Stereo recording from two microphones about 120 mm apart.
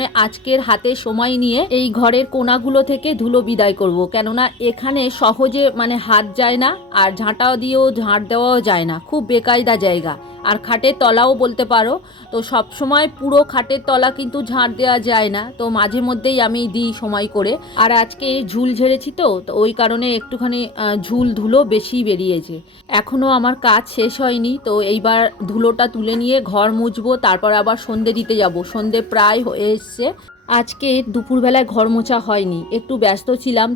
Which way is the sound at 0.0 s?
50° left (ahead or behind).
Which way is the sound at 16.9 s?
35° left (ahead or behind).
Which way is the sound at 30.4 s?
60° left (ahead or behind).